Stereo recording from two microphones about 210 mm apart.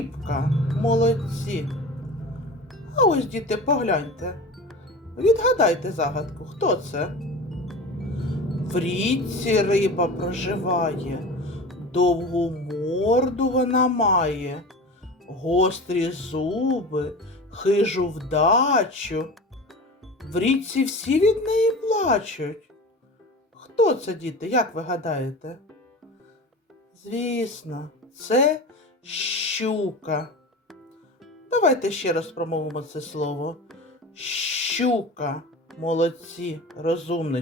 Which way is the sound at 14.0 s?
35° left (ahead or behind).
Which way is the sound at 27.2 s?
30° left (ahead or behind).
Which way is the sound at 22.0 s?
35° left (ahead or behind).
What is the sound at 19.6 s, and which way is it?
Music, centre (ahead or behind).